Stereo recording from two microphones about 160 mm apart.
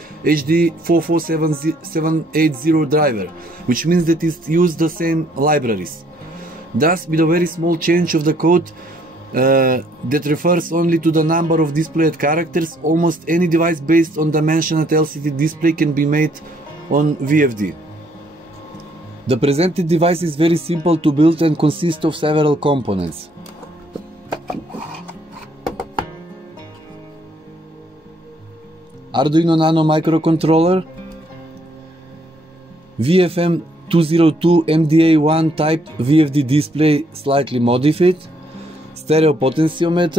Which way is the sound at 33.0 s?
35° right (ahead or behind).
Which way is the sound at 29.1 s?
30° right (ahead or behind).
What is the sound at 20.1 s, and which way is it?
A man's voice, 35° right (ahead or behind).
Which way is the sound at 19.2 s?
40° right (ahead or behind).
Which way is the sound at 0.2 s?
65° right (ahead or behind).